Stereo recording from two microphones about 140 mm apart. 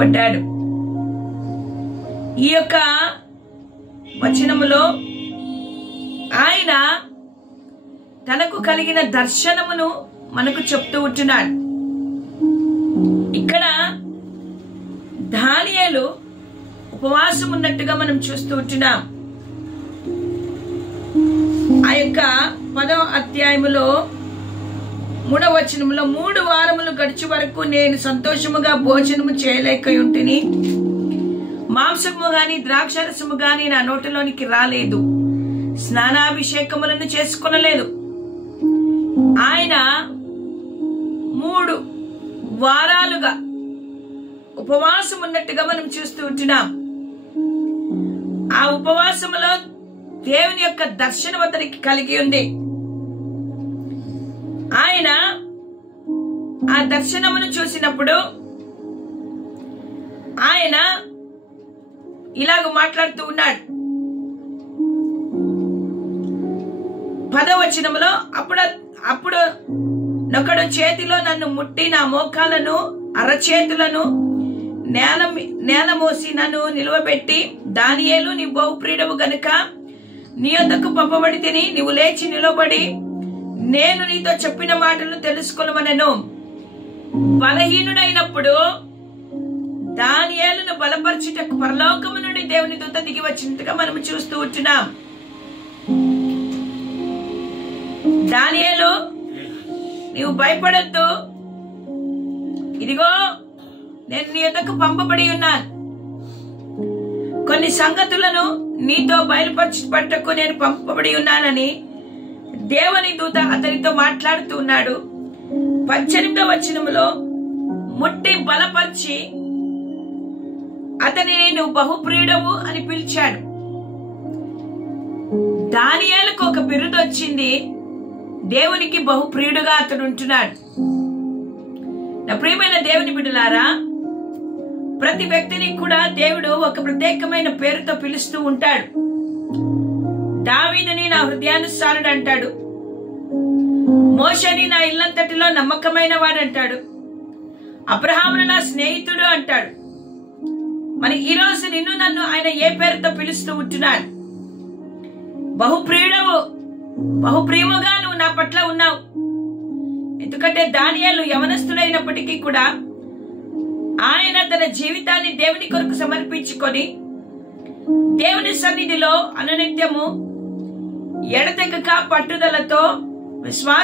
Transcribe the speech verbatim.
పడ్డాడు. ఈ యొక్క వచనములో ఆయన తనకు కలిగిన దర్శనమును మనకు చెప్తూ ఉంటున్నాడు. ఇక్కడ దానియేలు ఉపవాసం ఉన్నట్టుగా మనం చూస్తూ ఉంటున్నాం. ఆ యొక్క పదో అధ్యాయములో మూడవ వచనంలో మూడు వారములు గడిచి వరకు నేను సంతోషముగా భోజనము చేయలేకయుంటిని, మాంసము గాని ద్రాక్షరసము గాని నా నోటిలోనికి రాలేదు, స్నానాభిషేకములను చేసుకొనలేదు. ఆయన మూడు వారాలుగా ఉపవాసం ఉన్నట్టుగా మనం చూస్తూ ఉంటున్నాం. ఆ ఉపవాసములో దేవుని యొక్క దర్శనం అతనికి కలిగి ఉంది. ఆయన ఆ దర్శనమును చూసినప్పుడు ఆయన ఇలాగ మాట్లాడుతూ ఉన్నాడు. పదవచనములో అప్పుడు అప్పుడు నొకడు చేతిలో నన్ను ముట్టి నా మోకాలను అరచేతులను నేల నేల మోసి నన్ను నిలువబెట్టి, దానియేలు నీ బహుప్రియుడవు గనుక నీ యొద్దకు పంపబడి తిని నీవు లేచి నిలబడి నేను నీతో చెప్పిన మాటలను తెలుసుకొనమనెను. బలహీనుడైనప్పుడు దానియేలును బలపరచుటకు పరలోకము నుండి దేవుని దూత దిగి వచ్చినట్టుగా మనం చూస్తూ ఉంటున్నాం. దానియేలు నీవు భయపడొద్దు, ఇదిగో నేను నీ యొద్దకు పంపబడి ఉన్నాను, కొన్ని సంగతులను నీతో బయలుపరచుటకు నేను పంపబడి ఉన్నానని దేవుని దూత అతనితో మాట్లాడుతూ ఉన్నాడు. పద్దెనిమిదవ వచనములో ముట్టి బలపరిచి అతని నువ్వు బహుప్రియుడవు అని పిలిచాడు. దానియేలుకు ఒక బిరుదు వచ్చింది, దేవునికి బహుప్రియుడుగా అతడు ఉంటున్నాడు. నా ప్రియమైన దేవుని బిడ్డలారా, ప్రతి వ్యక్తిని కూడా దేవుడు ఒక ప్రత్యేకమైన పేరుతో పిలుస్తూ ఉంటాడు. దావీదుని నా హృదయానుసారుడు అంటాడు, మోషేని నా ఇల్లంతటిలో నమ్మకమైన వాడు అంటాడు, అబ్రహామును నా స్నేహితుడు అంటాడు. మరి ఈ రోజు నిన్ను నన్ను ఆయన ఏ పేరుతో పిలుస్తూ ఉంటున్నాడు? బహుప్రియుడవు, బహుప్రియముగా నువ్వు నా పట్ల ఉన్నావు. ఎందుకంటే దానియేలు యవనస్తుడైనప్పటికీ కూడా ఆయన తన జీవితాన్ని దేవుని కొరకు సమర్పించుకొని దేవుని సన్నిధిలో అనునిత్యము ఎడతెగక పట్టుదలతో విశ్వాస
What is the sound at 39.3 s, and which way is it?
Speech, 15° left (ahead or behind).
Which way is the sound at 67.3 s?
15° left (ahead or behind).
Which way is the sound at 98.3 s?
15° left (ahead or behind).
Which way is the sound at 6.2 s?
15° left (ahead or behind).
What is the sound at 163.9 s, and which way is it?
A woman's voice, 10° left (ahead or behind).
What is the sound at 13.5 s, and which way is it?
Speech, 15° left (ahead or behind).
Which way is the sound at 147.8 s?
10° left (ahead or behind).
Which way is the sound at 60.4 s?
15° left (ahead or behind).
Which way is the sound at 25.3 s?
10° left (ahead or behind).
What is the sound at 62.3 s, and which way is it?
A woman's voice, 15° left (ahead or behind).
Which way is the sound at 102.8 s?
15° left (ahead or behind).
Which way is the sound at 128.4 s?
15° left (ahead or behind).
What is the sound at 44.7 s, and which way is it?
A woman's voice, 15° left (ahead or behind).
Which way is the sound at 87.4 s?
15° left (ahead or behind).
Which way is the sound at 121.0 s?
10° left (ahead or behind).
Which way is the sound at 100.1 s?
15° left (ahead or behind).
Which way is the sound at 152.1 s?
15° left (ahead or behind).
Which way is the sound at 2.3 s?
15° left (ahead or behind).